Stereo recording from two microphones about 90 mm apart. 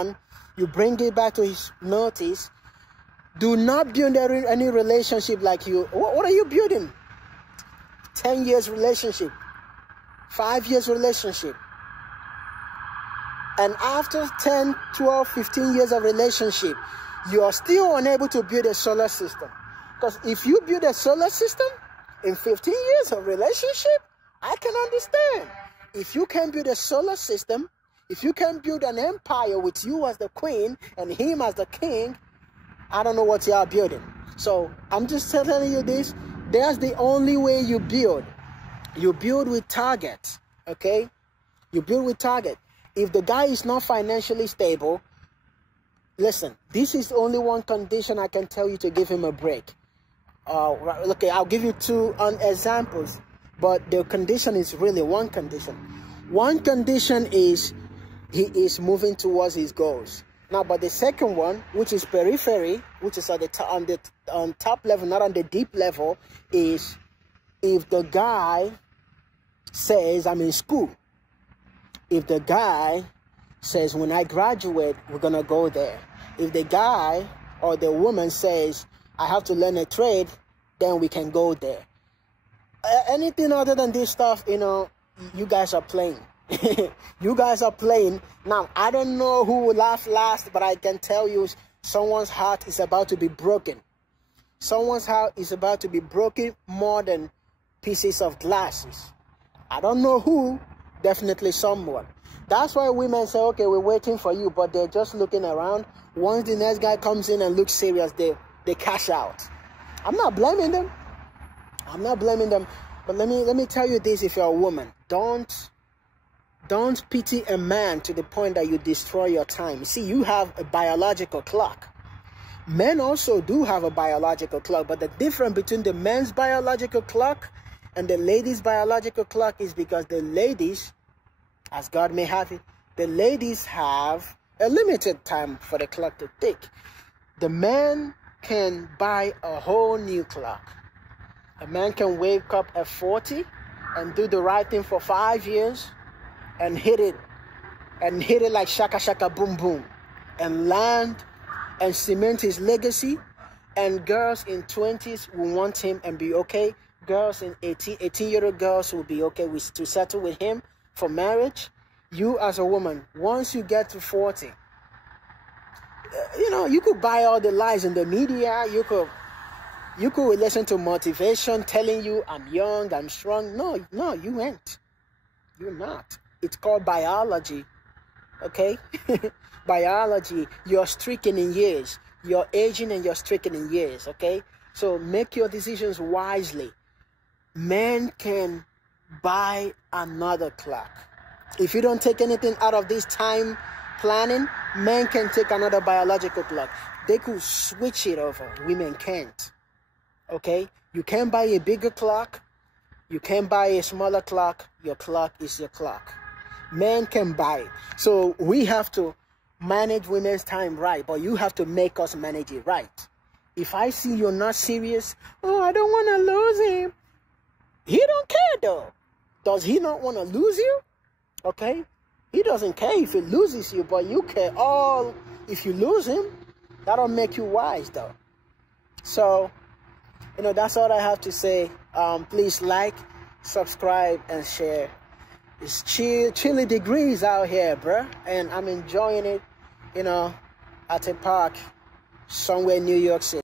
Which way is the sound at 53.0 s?
30° left (ahead or behind).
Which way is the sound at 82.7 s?
30° left (ahead or behind).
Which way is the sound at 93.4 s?
45° left (ahead or behind).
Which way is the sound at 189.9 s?
55° left (ahead or behind).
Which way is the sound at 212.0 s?
30° left (ahead or behind).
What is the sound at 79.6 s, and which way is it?
Speech, 40° left (ahead or behind).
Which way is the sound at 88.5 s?
30° left (ahead or behind).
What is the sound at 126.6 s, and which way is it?
Speech, 30° left (ahead or behind).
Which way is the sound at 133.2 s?
30° left (ahead or behind).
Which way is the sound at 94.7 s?
35° left (ahead or behind).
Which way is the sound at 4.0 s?
35° left (ahead or behind).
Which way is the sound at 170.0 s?
5° right (ahead or behind).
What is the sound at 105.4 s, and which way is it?
Speech, 30° left (ahead or behind).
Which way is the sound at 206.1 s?
40° left (ahead or behind).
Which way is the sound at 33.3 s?
30° left (ahead or behind).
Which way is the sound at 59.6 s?
35° left (ahead or behind).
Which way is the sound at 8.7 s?
35° left (ahead or behind).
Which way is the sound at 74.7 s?
25° left (ahead or behind).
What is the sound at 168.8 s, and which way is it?
Vehicle, 40° left (ahead or behind).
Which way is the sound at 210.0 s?
30° left (ahead or behind).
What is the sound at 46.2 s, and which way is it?
Speech, 35° left (ahead or behind).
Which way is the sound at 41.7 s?
50° left (ahead or behind).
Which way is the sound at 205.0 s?
30° left (ahead or behind).